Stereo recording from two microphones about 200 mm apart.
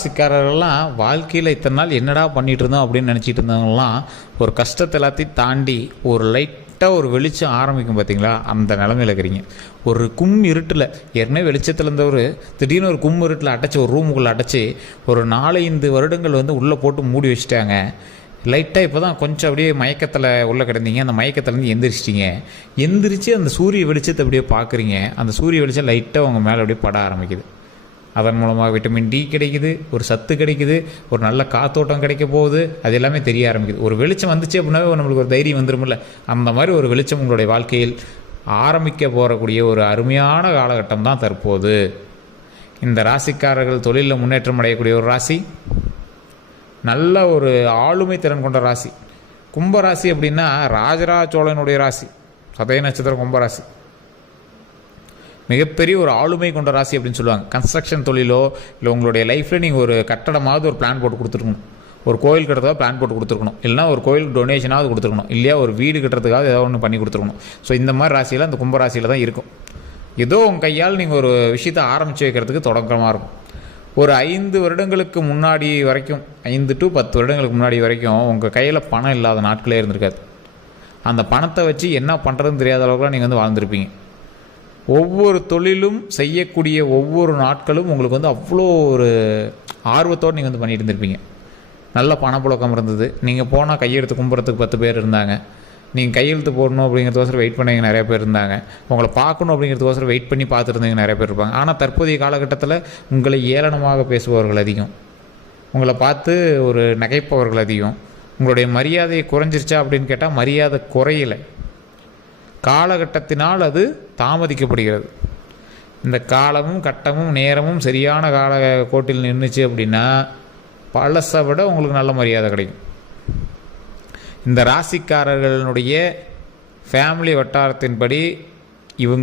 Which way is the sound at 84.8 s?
55° left (ahead or behind).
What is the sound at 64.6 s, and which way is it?
A man's voice, 60° left (ahead or behind).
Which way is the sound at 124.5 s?
60° left (ahead or behind).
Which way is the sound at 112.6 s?
55° left (ahead or behind).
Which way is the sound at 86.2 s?
55° left (ahead or behind).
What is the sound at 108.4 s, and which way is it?
A man's voice, 55° left (ahead or behind).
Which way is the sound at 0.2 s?
50° left (ahead or behind).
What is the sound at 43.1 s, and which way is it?
A man's voice, 60° left (ahead or behind).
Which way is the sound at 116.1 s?
55° left (ahead or behind).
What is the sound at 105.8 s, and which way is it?
A man's voice, 50° left (ahead or behind).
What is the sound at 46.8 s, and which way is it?
A man's voice, 55° left (ahead or behind).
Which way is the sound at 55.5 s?
55° left (ahead or behind).